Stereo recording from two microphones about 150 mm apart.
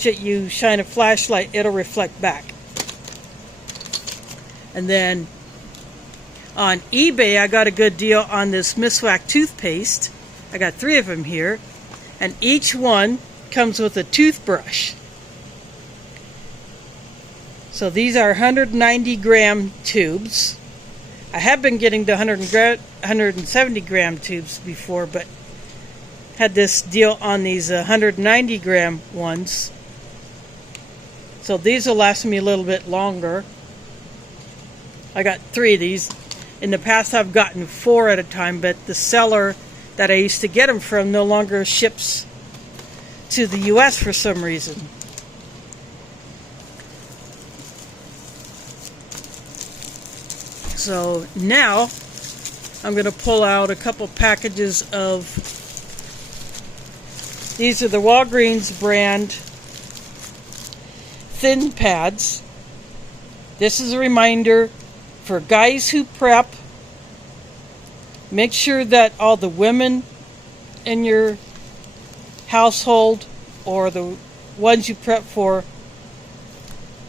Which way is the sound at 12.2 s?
25° left (ahead or behind).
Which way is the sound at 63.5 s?
Centre (ahead or behind).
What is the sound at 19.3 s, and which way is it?
A man's voice, centre (ahead or behind).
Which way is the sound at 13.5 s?
Centre (ahead or behind).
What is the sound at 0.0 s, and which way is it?
Speech, 15° left (ahead or behind).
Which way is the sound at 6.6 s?
15° left (ahead or behind).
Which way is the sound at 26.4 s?
15° left (ahead or behind).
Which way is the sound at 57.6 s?
15° left (ahead or behind).